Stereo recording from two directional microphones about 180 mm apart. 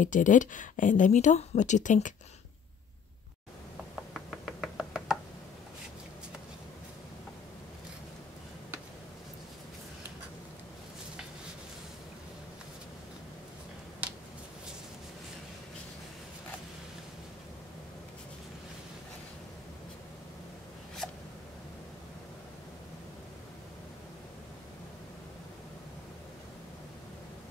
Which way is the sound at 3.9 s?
Centre (ahead or behind).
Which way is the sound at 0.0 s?
45° left (ahead or behind).